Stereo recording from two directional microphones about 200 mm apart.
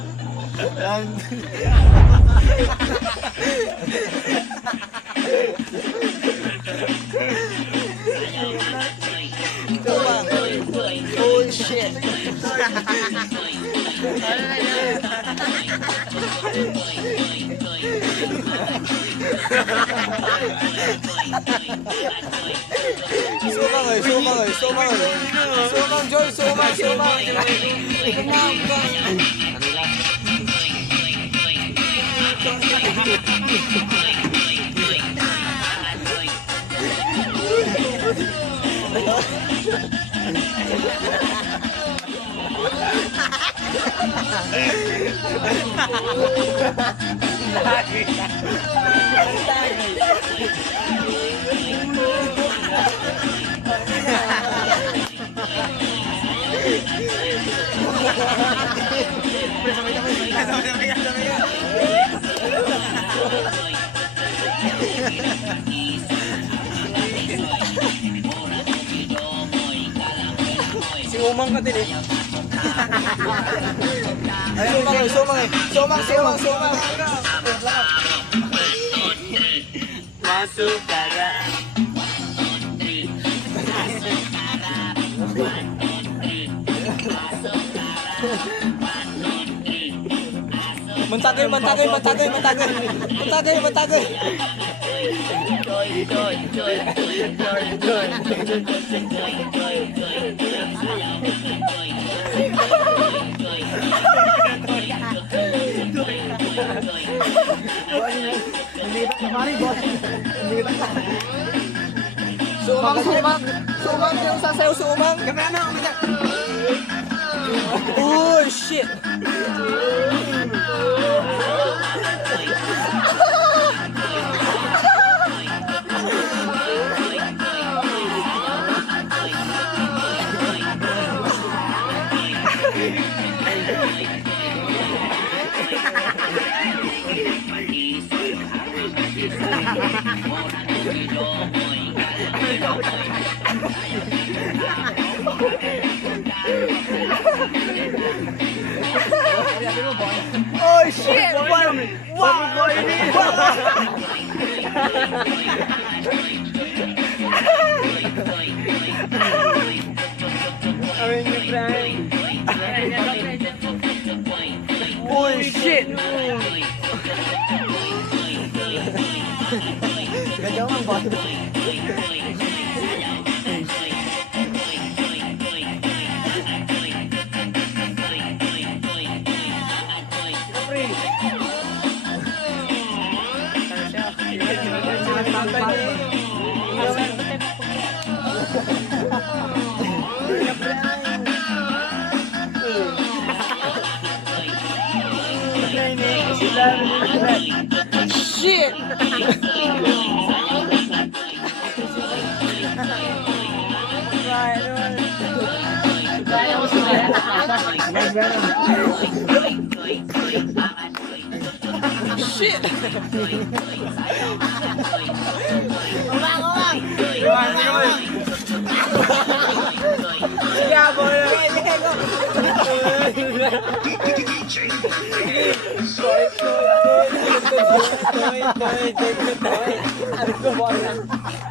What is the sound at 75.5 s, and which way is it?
Music, centre (ahead or behind).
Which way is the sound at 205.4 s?
20° left (ahead or behind).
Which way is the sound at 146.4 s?
15° left (ahead or behind).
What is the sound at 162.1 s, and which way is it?
Music, 15° left (ahead or behind).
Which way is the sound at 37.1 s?
25° left (ahead or behind).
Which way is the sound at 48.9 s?
35° left (ahead or behind).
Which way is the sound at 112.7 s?
20° left (ahead or behind).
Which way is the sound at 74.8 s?
25° left (ahead or behind).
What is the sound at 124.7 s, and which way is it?
Music, 25° left (ahead or behind).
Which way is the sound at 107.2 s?
30° left (ahead or behind).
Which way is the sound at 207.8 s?
20° left (ahead or behind).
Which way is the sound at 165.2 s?
15° left (ahead or behind).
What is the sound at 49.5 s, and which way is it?
Chatter, 30° left (ahead or behind).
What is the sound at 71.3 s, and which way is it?
Speech, 10° left (ahead or behind).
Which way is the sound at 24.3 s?
25° left (ahead or behind).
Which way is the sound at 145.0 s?
15° left (ahead or behind).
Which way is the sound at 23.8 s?
25° left (ahead or behind).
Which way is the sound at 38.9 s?
30° left (ahead or behind).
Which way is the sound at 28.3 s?
50° right (ahead or behind).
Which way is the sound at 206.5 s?
20° left (ahead or behind).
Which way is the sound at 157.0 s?
10° left (ahead or behind).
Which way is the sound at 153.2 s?
15° left (ahead or behind).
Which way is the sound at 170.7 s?
35° left (ahead or behind).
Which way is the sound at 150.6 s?
15° left (ahead or behind).